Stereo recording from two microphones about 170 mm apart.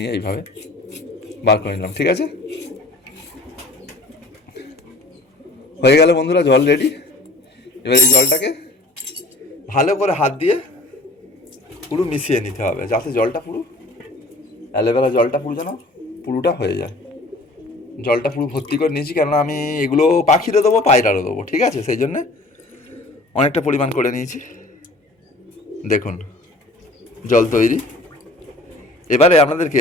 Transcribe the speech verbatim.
এইভাবে বার করে নিলাম। ঠিক আছে, হয়ে গেল বন্ধুরা জল রেডি। এবার এই জলটাকে ভালো করে হাত দিয়ে পুরো মিশিয়ে নিতে হবে, যাতে জলটা পুরো অ্যালোভেরা জলটা পুরো যেন পুরোটা হয়ে যায়। জলটা পুরো ভর্তি করে নিয়েছি, কেননা আমি এগুলো পাখিরও দেবো পায়রারও দেবো। ঠিক আছে, সেই জন্যে অনেকটা পরিমাণ করে নিয়েছি। দেখুন জল তৈরি। এবারে আপনাদেরকে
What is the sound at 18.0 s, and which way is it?
Speech, 65° left (ahead or behind).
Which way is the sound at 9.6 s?
45° left (ahead or behind).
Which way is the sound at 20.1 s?
45° left (ahead or behind).